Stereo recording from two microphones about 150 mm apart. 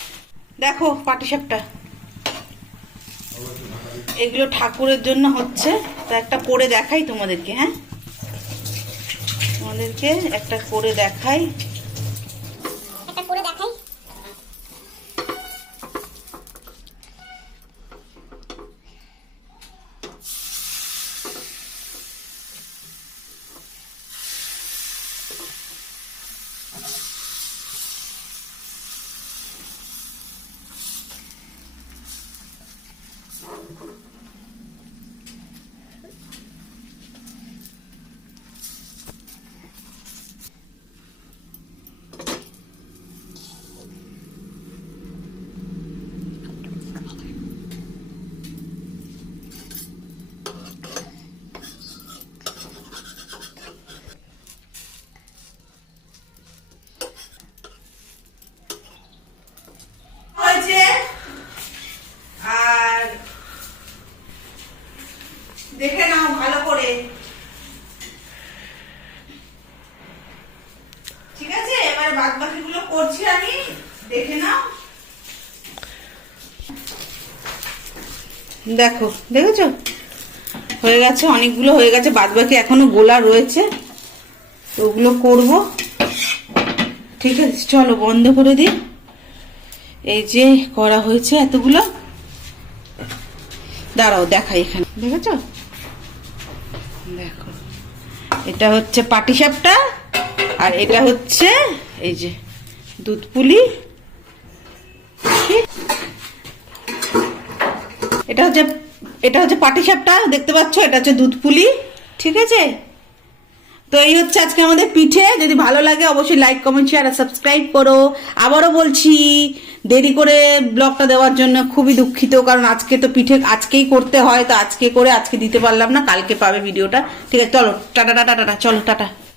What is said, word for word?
দেখো পাটিসাপটা, এগুলো ঠাকুরের জন্য হচ্ছে, তো একটা করে দেখাই তোমাদেরকে। হ্যাঁ, তোমাদেরকে একটা করে দেখাই, একটা করে দেখাই। দেখে নাও ভালো করে, ঠিক আছে? এবার বাদ বাকি গুলো করছি আমি, দেখে নাও। দেখো, দেখেছো হয়ে গেছে, অনেকগুলো হয়ে গেছে, বাদ বাকি এখনো গোলা রয়েছে, তো ওগুলো করবো। ঠিক আছে, চলো বন্ধ করে দিই। এই যে করা হয়েছে এতগুলো, দাঁড়াও দেখাই। এখানে দেখেছো, দেখো এটা হচ্ছে পাটিসাপটা, আর এটা হচ্ছে এই যে দুধ পুলি, এটা হচ্ছে এটা হচ্ছে পাটিসাপটা দেখতে পাচ্ছ, এটা হচ্ছে দুধ পুলি। ঠিক আছে, তো এই হচ্ছে আজকে আমাদের পিঠে। যদি ভালো লাগে অবশ্যই লাইক, কমেন্ট, শেয়ার আর সাবস্ক্রাইব করো। আবারও বলছি, দেরি করে ব্লগটা দেওয়ার জন্য খুবই দুঃখিত, কারণ আজকে তো পিঠে আজকেই করতে হয়, তো আজকে করে আজকে দিতে পারলাম না, কালকে পাবে ভিডিওটা। ঠিক আছে, চলো টাটা টাটা টাটা, চলো টাটা।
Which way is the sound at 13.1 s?
40° right (ahead or behind).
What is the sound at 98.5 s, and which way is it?
Speech, 45° right (ahead or behind).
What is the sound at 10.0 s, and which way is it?
Speech, 50° right (ahead or behind).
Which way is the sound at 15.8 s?
Centre (ahead or behind).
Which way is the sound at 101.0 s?
65° right (ahead or behind).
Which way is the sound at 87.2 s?
90° right.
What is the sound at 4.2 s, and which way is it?
Speech, 55° right (ahead or behind).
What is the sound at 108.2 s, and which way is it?
A woman's voice, 45° right (ahead or behind).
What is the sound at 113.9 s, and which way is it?
A woman's voice, 45° right (ahead or behind).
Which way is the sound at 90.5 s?
55° right (ahead or behind).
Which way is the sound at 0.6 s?
55° right (ahead or behind).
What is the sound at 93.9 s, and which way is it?
Speech, 45° right (ahead or behind).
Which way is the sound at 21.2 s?
5° right (ahead or behind).